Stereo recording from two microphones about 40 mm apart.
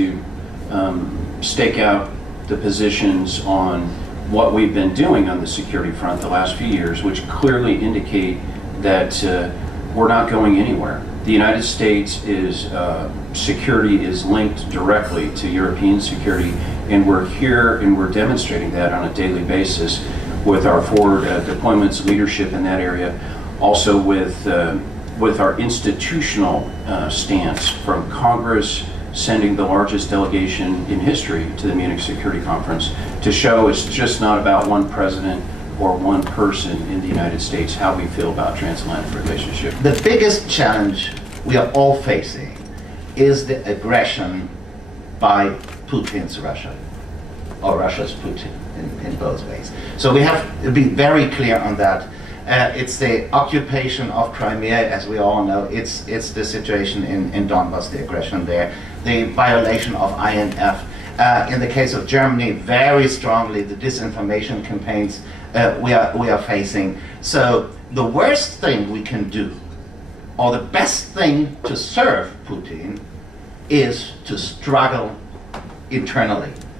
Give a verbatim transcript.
um, stake out the positions on what we've been doing on the security front the last few years, which clearly indicate that uh, we're not going anywhere. The United States is, uh, security is linked directly to European security, and we're here and we're demonstrating that on a daily basis with our forward uh, deployments, leadership in that area, also with, uh, with our institutional uh, stance from Congress sending the largest delegation in history to the Munich Security Conference to show it's just not about one president or one person in the United States, how we feel about transatlantic relationship. The biggest challenge we are all facing is the aggression by Putin's Russia, or Russia's Putin, in, in both ways. So we have to be very clear on that. Uh, it's the occupation of Crimea, as we all know. It's, it's the situation in, in Donbass, the aggression there, the violation of I N F. Uh, in the case of Germany, very strongly the disinformation campaigns uh, we, are, we are facing. So the worst thing we can do, or the best thing to serve Putin, is to struggle internally.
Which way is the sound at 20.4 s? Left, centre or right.
Right.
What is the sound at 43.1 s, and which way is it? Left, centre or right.
A man's voice, centre.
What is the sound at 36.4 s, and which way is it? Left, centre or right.
Speech, right.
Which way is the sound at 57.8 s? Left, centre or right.
Centre.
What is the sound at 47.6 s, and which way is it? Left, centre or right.
A man's voice, centre.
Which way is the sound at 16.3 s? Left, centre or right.
Centre.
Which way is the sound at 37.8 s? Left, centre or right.
Centre.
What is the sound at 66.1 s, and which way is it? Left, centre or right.
A man's voice, centre.